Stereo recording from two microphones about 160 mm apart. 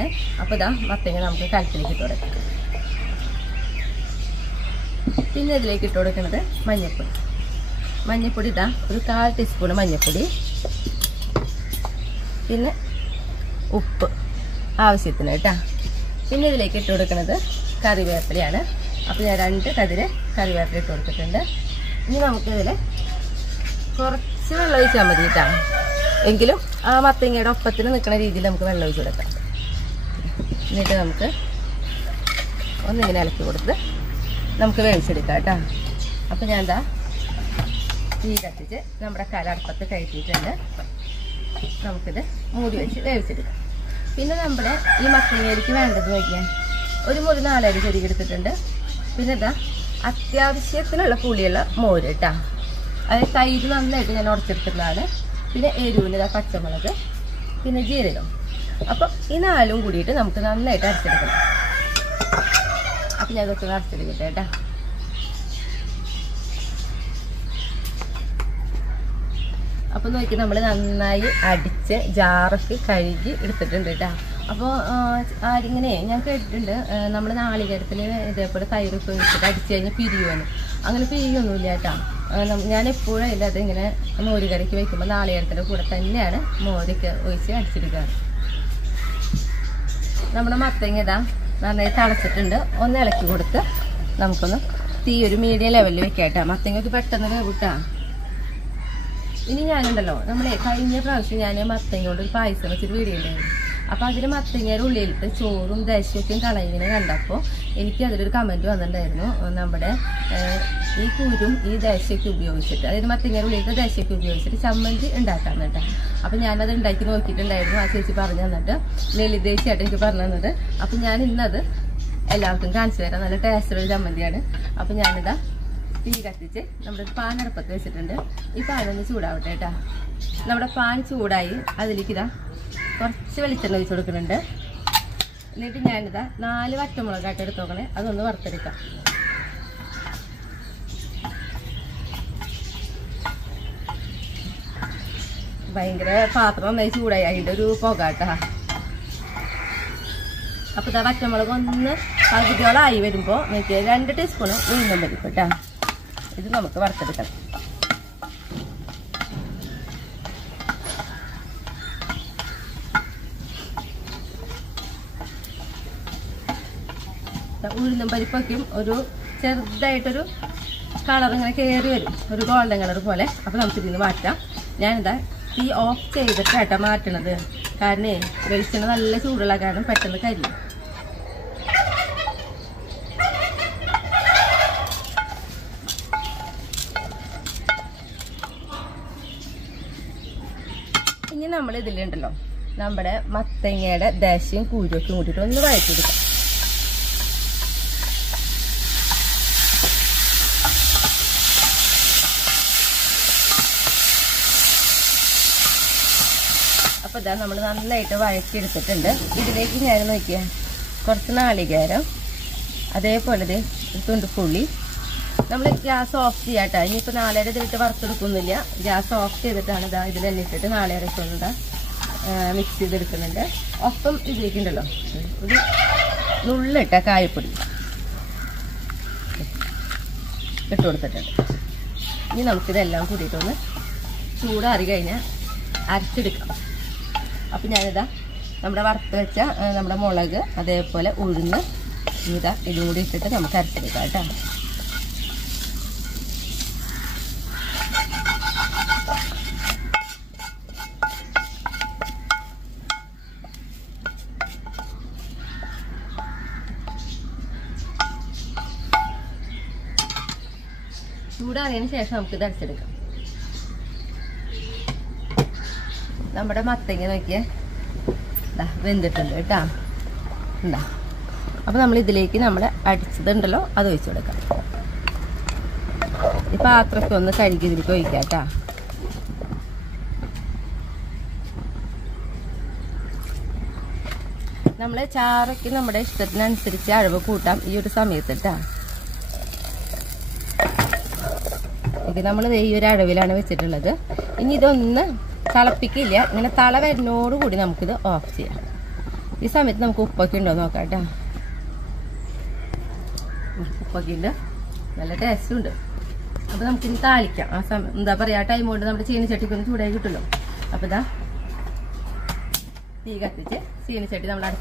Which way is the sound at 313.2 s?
15° right (ahead or behind).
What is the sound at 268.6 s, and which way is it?
Speech, 5° right (ahead or behind).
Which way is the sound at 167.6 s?
10° right (ahead or behind).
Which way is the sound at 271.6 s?
25° right (ahead or behind).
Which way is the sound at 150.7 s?
10° right (ahead or behind).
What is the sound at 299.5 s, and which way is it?
Speech, 30° right (ahead or behind).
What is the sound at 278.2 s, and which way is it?
A woman's voice, 30° right (ahead or behind).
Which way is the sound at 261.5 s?
5° right (ahead or behind).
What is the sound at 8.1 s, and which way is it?
Speech, 10° right (ahead or behind).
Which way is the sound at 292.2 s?
20° right (ahead or behind).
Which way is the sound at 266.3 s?
Centre (ahead or behind).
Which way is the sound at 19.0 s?
10° right (ahead or behind).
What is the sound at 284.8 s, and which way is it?
Speech, 35° right (ahead or behind).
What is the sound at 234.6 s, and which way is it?
Stir, 5° right (ahead or behind).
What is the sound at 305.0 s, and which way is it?
A woman's voice, 10° right (ahead or behind).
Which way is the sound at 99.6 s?
10° right (ahead or behind).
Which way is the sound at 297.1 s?
25° right (ahead or behind).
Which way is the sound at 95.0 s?
90° right.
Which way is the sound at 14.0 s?
10° right (ahead or behind).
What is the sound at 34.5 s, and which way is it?
Speech, 10° right (ahead or behind).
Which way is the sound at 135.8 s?
10° right (ahead or behind).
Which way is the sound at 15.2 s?
25° right (ahead or behind).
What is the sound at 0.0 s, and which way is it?
Speech, 5° right (ahead or behind).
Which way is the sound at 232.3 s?
5° right (ahead or behind).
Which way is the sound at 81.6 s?
10° right (ahead or behind).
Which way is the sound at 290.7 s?
5° right (ahead or behind).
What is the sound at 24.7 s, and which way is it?
A woman's voice, 5° right (ahead or behind).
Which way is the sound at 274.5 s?
20° right (ahead or behind).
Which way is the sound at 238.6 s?
15° right (ahead or behind).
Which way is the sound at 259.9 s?
10° right (ahead or behind).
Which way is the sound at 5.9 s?
10° right (ahead or behind).